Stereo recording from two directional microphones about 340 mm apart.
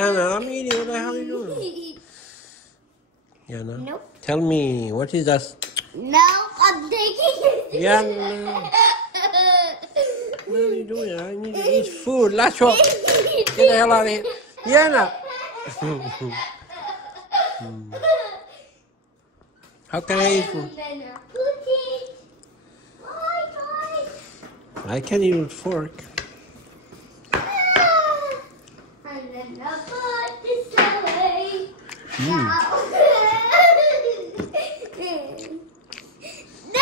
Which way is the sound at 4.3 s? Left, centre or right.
Centre.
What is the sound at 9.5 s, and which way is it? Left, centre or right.
Laughter, right.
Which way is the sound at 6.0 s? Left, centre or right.
Right.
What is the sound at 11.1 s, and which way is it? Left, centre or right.
Speech, centre.